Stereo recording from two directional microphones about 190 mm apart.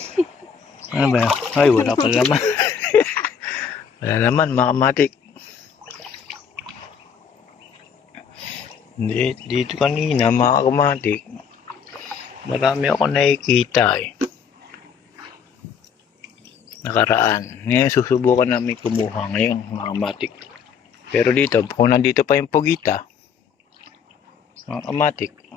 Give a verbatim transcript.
Ano ba? Ay, wala pa naman. Wala naman, makamatik. Dito kanina, makakamatik. Marami ako nakikita eh. Nakaraan. Ngayon, susubukan namin kumuha ngayon, makamatik. Pero dito, kung nandito pa yung pugita, makamatik.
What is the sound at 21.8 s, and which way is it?
Speech, 55° left (ahead or behind).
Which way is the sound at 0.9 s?
5° right (ahead or behind).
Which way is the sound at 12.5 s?
Centre (ahead or behind).